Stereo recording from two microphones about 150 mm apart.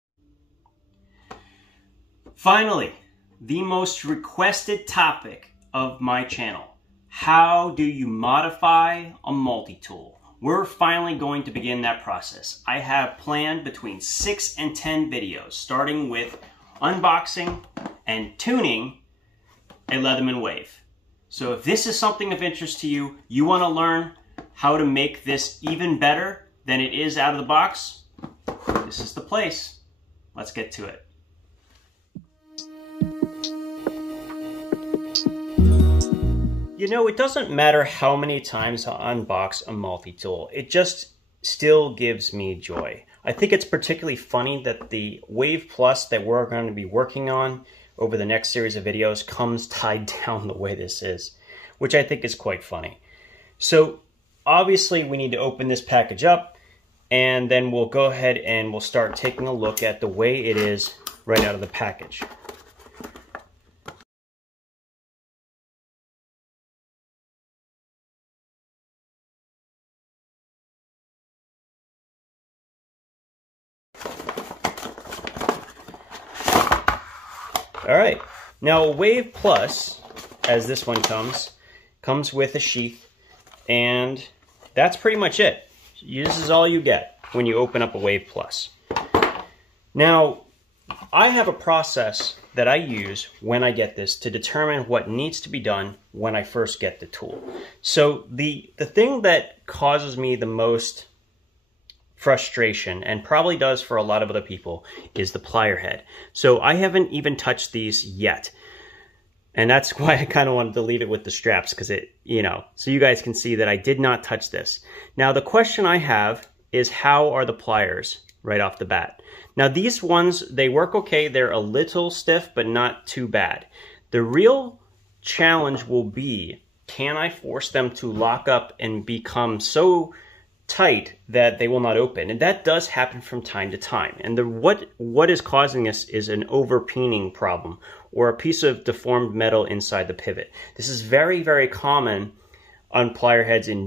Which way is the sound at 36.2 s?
10° right (ahead or behind).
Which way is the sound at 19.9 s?
Centre (ahead or behind).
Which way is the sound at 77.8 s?
15° right (ahead or behind).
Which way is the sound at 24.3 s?
Centre (ahead or behind).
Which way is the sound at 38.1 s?
15° right (ahead or behind).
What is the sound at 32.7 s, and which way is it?
Music, centre (ahead or behind).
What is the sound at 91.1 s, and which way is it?
Speech, 35° right (ahead or behind).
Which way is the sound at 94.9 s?
Centre (ahead or behind).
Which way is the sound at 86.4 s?
30° right (ahead or behind).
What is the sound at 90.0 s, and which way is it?
Speech, 25° right (ahead or behind).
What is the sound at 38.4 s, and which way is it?
Speech, 30° right (ahead or behind).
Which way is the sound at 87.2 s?
Centre (ahead or behind).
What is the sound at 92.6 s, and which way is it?
Speech, 10° left (ahead or behind).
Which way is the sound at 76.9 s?
5° left (ahead or behind).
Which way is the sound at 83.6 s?
5° right (ahead or behind).